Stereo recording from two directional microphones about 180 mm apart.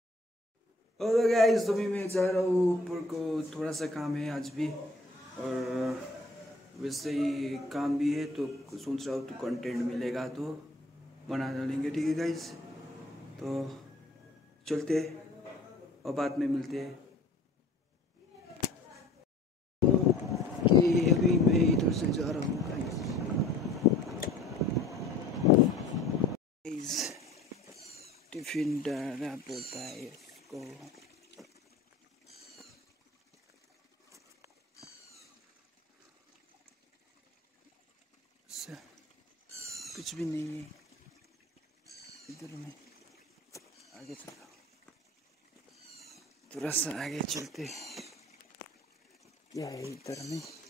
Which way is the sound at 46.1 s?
5° left (ahead or behind).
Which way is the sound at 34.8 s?
15° left (ahead or behind).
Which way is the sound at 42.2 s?
15° left (ahead or behind).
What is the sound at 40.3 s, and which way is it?
Speech, 15° left (ahead or behind).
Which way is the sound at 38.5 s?
Centre (ahead or behind).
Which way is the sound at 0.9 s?
Centre (ahead or behind).